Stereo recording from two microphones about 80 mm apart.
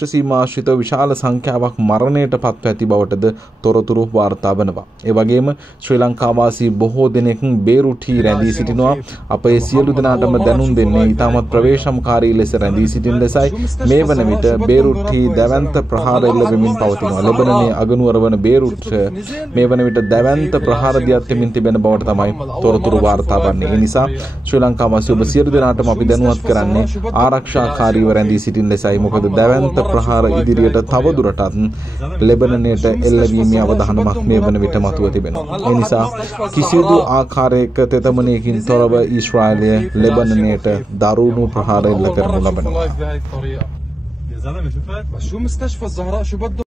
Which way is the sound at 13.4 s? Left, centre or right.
Centre.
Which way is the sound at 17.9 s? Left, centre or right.
Right.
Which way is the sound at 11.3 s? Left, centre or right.
Centre.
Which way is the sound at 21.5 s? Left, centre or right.
Right.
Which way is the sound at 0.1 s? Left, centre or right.
Right.